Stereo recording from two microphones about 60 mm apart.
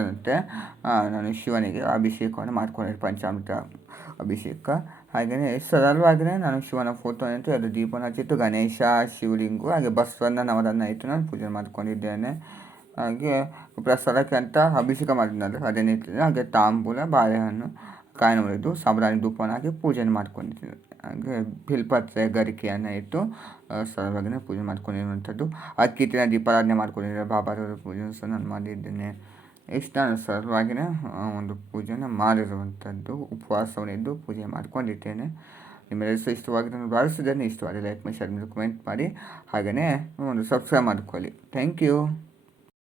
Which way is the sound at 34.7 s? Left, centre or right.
Right.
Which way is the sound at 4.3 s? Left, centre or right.
Right.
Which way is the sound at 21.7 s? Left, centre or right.
Right.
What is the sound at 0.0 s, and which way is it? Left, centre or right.
Speech, right.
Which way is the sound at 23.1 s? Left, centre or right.
Right.